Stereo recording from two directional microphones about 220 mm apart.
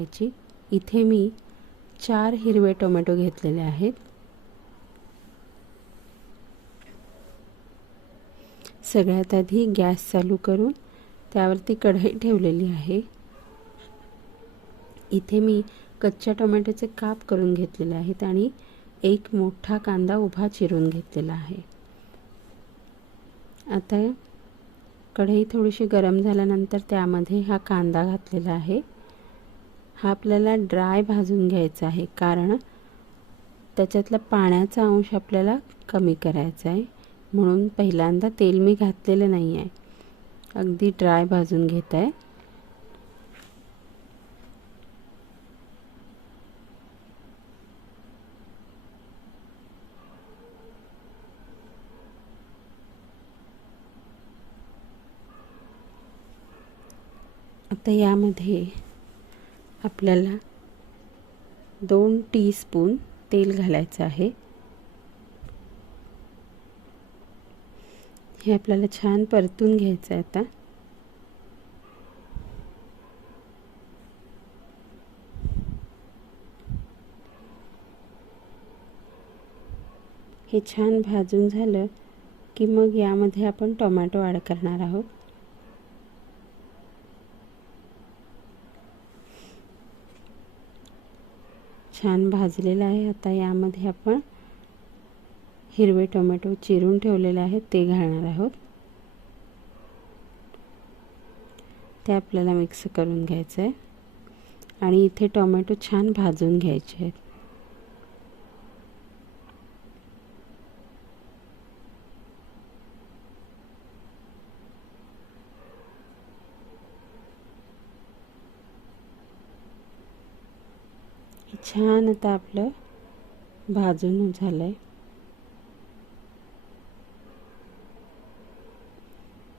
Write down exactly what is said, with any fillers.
इथे मी चार हिरवे टोमॅटो घेतलेले आहेत। सगळ्यात आधी गॅस चालू करून त्यावरती कढई ठेवलेली आहे। इथे मी कच्च्या टोमॅटोचे काप करून घेतलेले आहेत आणि एक मोठा कांदा उभा चिरून घेतलेला आहे। आता कढई थोडीशी गरम झाल्यानंतर त्यामध्ये हा कांदा घातलेला आहे। हा आपल्याला ड्राय भाजून घ्यायचा आहे, कारण त्याच्यातला पाण्याचा अंश आपल्याला कमी करायचा आहे, म्हणून पहिल्यांदा तेल मी घातलेलं नाही आहे, अगदी ड्राय भाजून घेत आहे। आता यामध्ये आपल्याला दोन टीस्पून तेल घालायचं आहे। हे आपल्याला छान परतून घ्यायचं आहे। आता हे छान भाजून झालं की मग यामध्ये आपण टोमॅटो ॲड करणार आहोत। छान भाजलेला आहे। आता यामध्ये आपण हिरवे टोमॅटो चिरून ठेवलेले आहेत ते घालणार आहोत। ते आपल्याला मिक्स करून घ्यायचं आहे आणि इथे टोमॅटो छान भाजून घ्यायचे आहेत। छान आता आपलं भाजून झालंय।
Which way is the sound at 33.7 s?
45° right (ahead or behind).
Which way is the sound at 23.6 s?
50° right (ahead or behind).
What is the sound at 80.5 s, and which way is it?
Speech, 30° right (ahead or behind).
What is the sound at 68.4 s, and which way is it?
Speech, 40° right (ahead or behind).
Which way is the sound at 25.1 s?
50° right (ahead or behind).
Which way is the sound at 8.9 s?
45° right (ahead or behind).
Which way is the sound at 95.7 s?
40° right (ahead or behind).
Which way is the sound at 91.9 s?
40° right (ahead or behind).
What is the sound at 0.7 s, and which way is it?
Speech, 45° right (ahead or behind).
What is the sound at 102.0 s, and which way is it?
A woman's voice, 45° right (ahead or behind).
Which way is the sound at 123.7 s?
30° right (ahead or behind).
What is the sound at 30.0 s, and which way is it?
A woman's voice, 50° right (ahead or behind).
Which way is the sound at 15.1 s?
45° right (ahead or behind).